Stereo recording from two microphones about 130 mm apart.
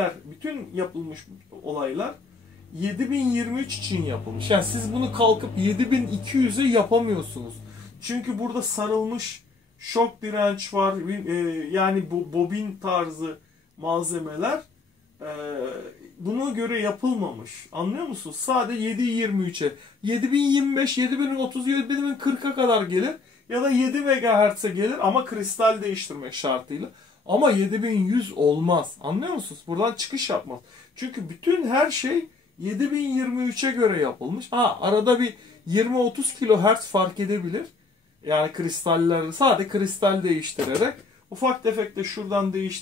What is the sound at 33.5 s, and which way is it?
Speech, 35° right (ahead or behind).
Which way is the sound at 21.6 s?
35° right (ahead or behind).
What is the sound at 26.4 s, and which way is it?
Speech, 40° right (ahead or behind).